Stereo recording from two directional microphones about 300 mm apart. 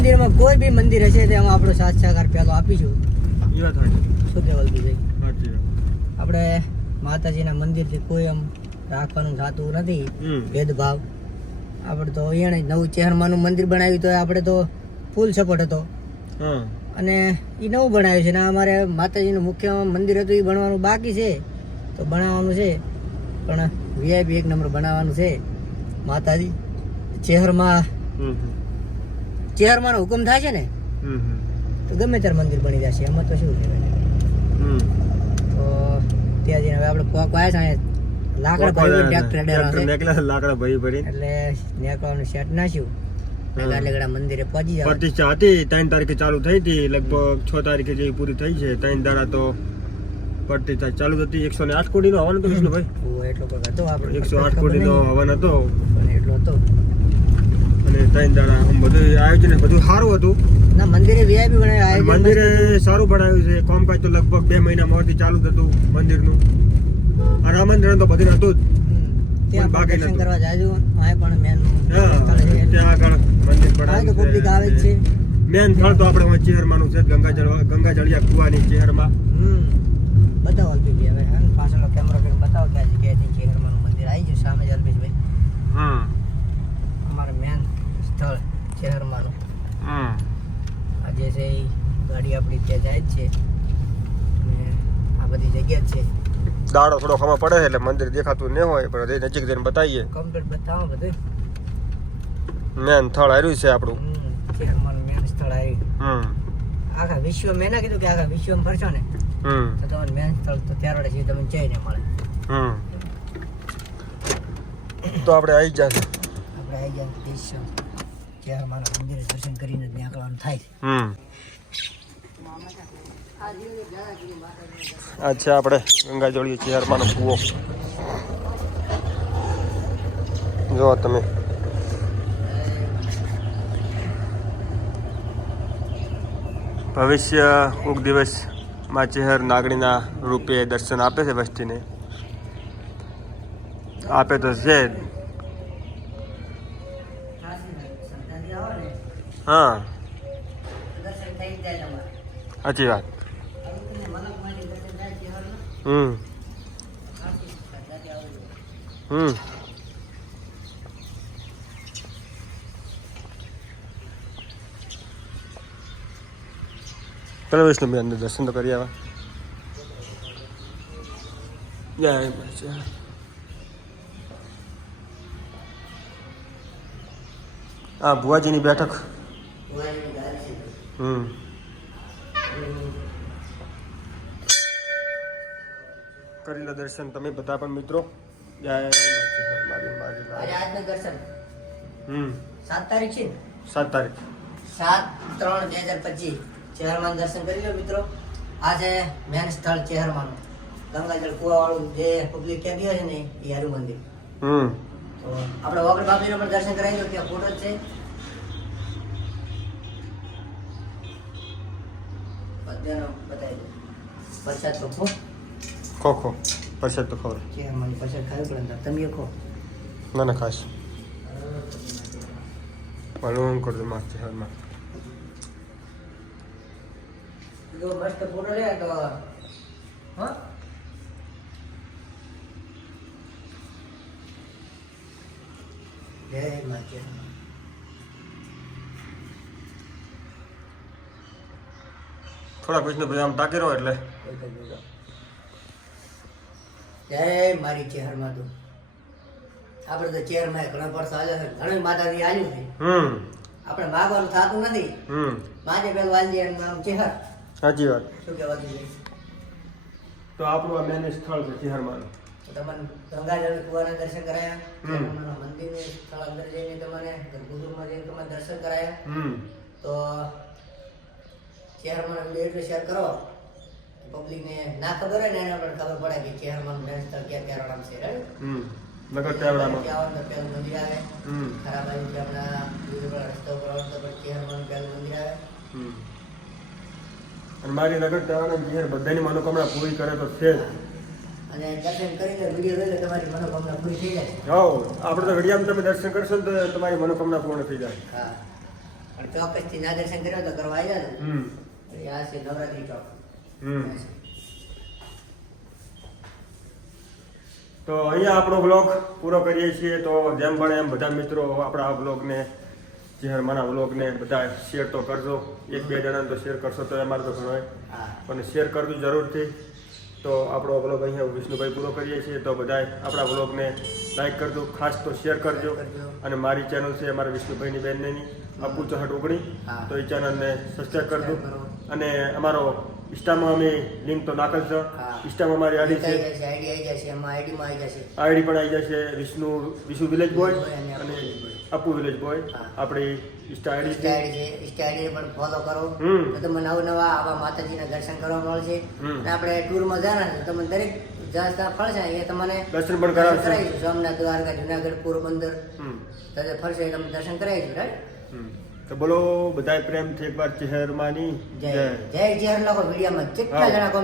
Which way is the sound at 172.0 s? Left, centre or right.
Centre.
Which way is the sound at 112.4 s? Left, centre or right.
Centre.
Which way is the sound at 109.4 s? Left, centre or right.
Centre.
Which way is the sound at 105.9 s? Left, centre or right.
Centre.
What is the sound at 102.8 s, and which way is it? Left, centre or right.
Speech, centre.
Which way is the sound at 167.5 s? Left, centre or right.
Centre.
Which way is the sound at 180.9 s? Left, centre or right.
Centre.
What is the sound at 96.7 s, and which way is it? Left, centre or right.
Speech, centre.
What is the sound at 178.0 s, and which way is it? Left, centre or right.
A man's voice, centre.